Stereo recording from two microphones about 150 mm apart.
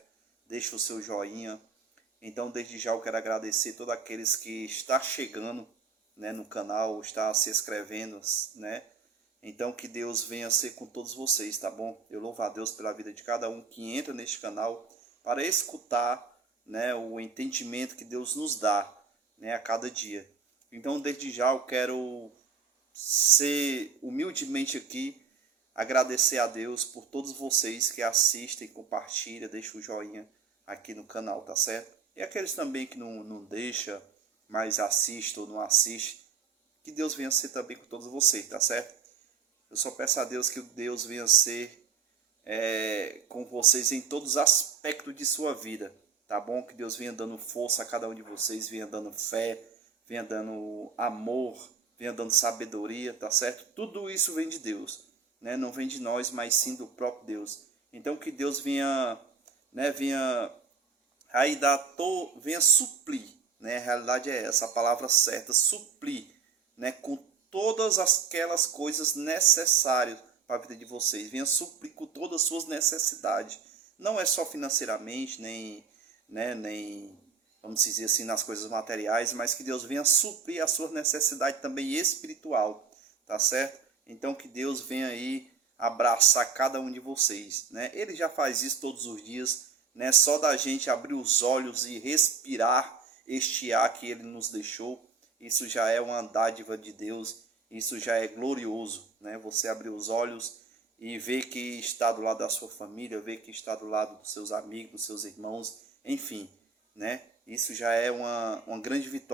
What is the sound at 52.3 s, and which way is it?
A man's voice, 10° left (ahead or behind).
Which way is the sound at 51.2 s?
35° right (ahead or behind).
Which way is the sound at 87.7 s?
10° left (ahead or behind).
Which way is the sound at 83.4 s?
Centre (ahead or behind).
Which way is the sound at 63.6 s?
5° left (ahead or behind).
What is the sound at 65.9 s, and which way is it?
A woman's voice, 10° left (ahead or behind).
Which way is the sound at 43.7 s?
5° left (ahead or behind).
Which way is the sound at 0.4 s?
10° left (ahead or behind).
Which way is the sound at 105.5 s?
10° left (ahead or behind).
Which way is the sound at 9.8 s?
10° left (ahead or behind).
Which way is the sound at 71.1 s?
10° left (ahead or behind).